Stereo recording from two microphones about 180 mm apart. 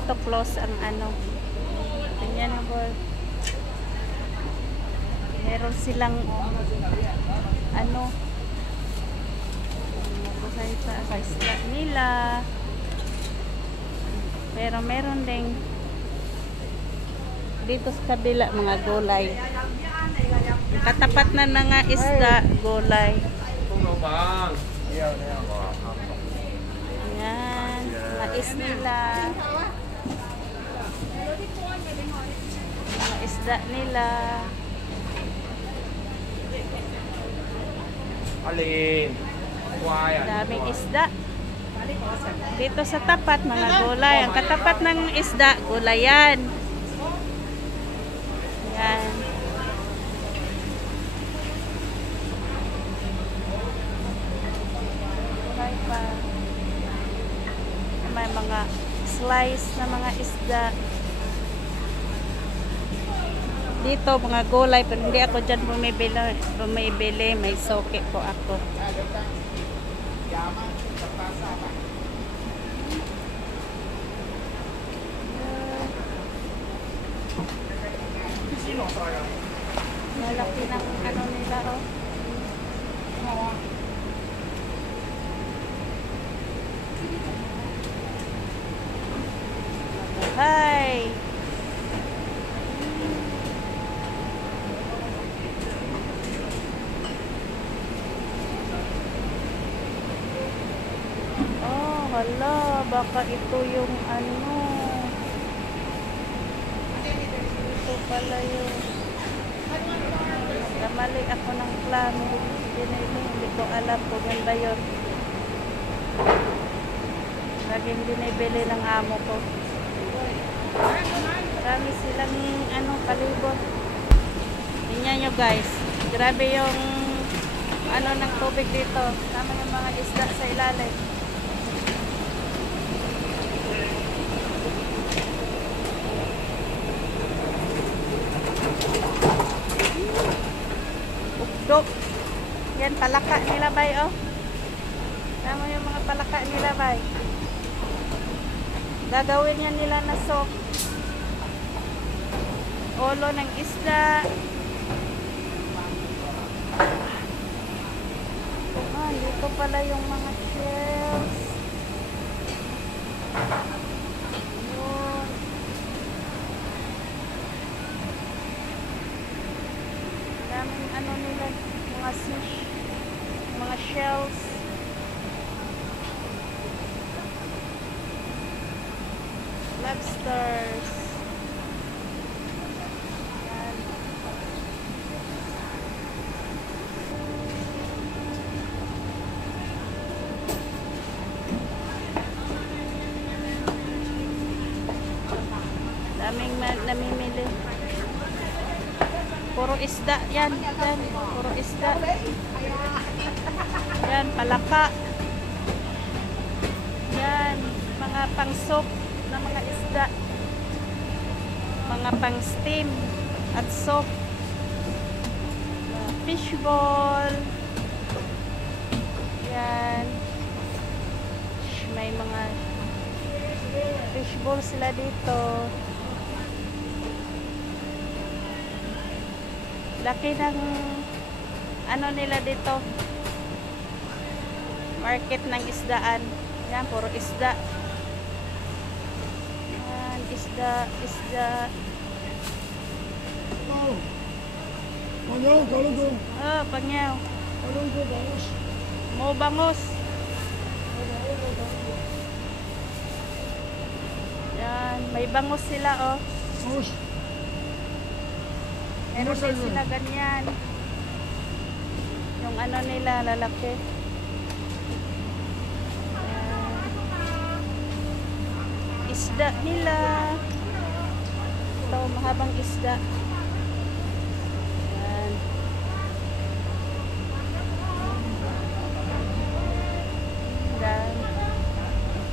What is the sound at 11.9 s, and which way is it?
Speech, centre (ahead or behind).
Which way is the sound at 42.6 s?
5° right (ahead or behind).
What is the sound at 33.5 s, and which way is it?
Speech, 5° left (ahead or behind).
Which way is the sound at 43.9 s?
5° right (ahead or behind).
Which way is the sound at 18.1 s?
35° right (ahead or behind).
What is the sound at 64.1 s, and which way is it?
Speech, 5° right (ahead or behind).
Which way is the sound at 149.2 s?
20° right (ahead or behind).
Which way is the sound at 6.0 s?
5° left (ahead or behind).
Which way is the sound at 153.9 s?
Centre (ahead or behind).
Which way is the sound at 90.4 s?
Centre (ahead or behind).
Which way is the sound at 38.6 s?
15° right (ahead or behind).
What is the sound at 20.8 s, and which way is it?
Speech, 10° left (ahead or behind).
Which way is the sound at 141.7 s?
10° left (ahead or behind).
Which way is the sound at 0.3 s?
15° right (ahead or behind).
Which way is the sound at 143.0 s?
15° left (ahead or behind).